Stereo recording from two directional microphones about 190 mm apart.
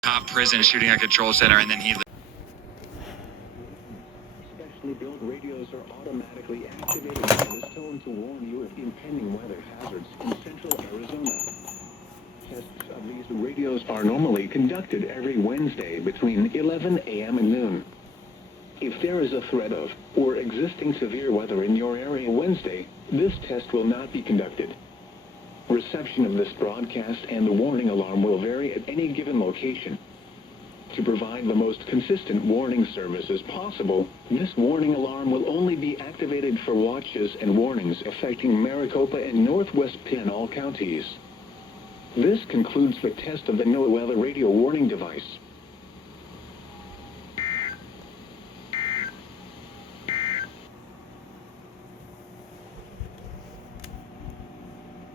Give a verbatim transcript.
top prison shooting at control center, and then he... Specially built radios are automatically activated by this tone to warn you of impending weather hazards in central Arizona. Tests of these radios are normally conducted every Wednesday between eleven a m and noon. If there is a threat of or existing severe weather in your area Wednesday, this test will not be conducted. Reception of this broadcast and the warning alarm will vary at any given location. To provide the most consistent warning services possible, this warning alarm will only be activated for watches and warnings affecting Maricopa and Northwest Pinal counties. This concludes the test of the NOAA Weather Radio Warning device.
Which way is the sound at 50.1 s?
25° left (ahead or behind).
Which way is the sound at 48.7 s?
25° left (ahead or behind).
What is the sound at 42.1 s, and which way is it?
Speech, 25° left (ahead or behind).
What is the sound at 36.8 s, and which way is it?
Speech, 20° left (ahead or behind).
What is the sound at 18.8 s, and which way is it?
Speech, 20° left (ahead or behind).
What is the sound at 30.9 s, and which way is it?
Speech, 20° left (ahead or behind).